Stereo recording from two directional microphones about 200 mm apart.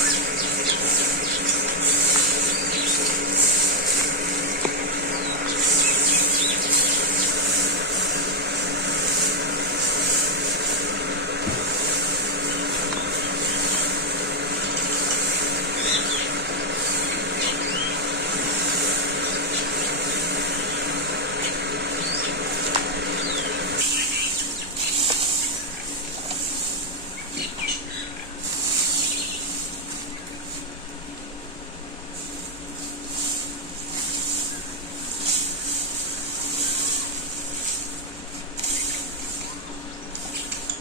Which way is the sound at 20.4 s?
60° right (ahead or behind).